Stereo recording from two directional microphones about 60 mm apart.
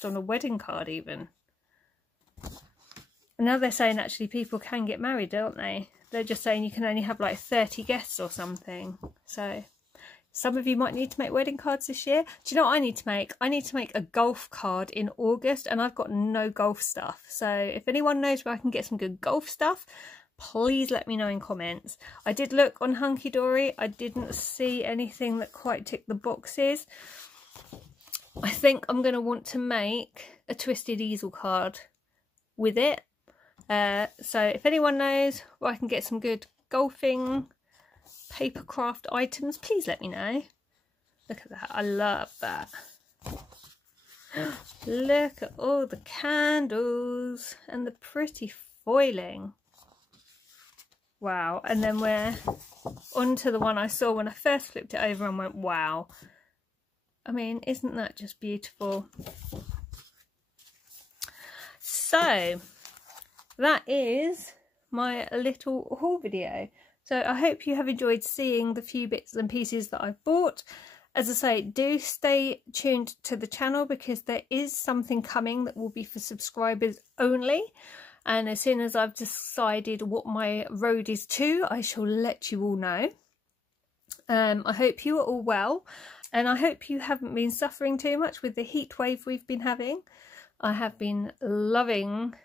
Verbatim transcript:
on a wedding card even. And now they're saying actually people can get married, don't they? They're just saying you can only have like thirty guests or something. So some of you might need to make wedding cards this year. Do you know what I need to make? I need to make a golf card in August, and I've got no golf stuff. So if anyone knows where I can get some good golf stuff, please let me know in comments. I did look on Hunky Dory. I didn't see anything that quite ticked the boxes. I think I'm going to want to make a Twisted Easel card with it. Uh, so if anyone knows where I can get some good golfing paper craft items, please let me know. Look at that. I love that. Look at all the candles and the pretty foiling. Wow. And then we're on to the one I saw when I first flipped it over and went, wow. I mean, isn't that just beautiful? So that is my little haul video. So I hope you have enjoyed seeing the few bits and pieces that I've bought. As I say, do stay tuned to the channel because there is something coming that will be for subscribers only. And as soon as I've decided what my road is to, I shall let you all know. Um, I hope you are all well. And I hope you haven't been suffering too much with the heat wave we've been having. I have been loving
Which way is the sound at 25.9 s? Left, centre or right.
Left.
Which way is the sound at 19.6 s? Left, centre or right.
Centre.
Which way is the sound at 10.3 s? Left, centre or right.
Left.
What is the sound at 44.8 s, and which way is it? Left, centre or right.
Speech, centre.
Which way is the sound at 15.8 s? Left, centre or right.
Left.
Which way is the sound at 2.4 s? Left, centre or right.
Right.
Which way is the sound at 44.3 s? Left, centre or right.
Left.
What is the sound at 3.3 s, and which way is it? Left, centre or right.
Speech, centre.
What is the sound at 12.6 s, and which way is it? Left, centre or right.
Speech, left.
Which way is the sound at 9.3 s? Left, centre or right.
Left.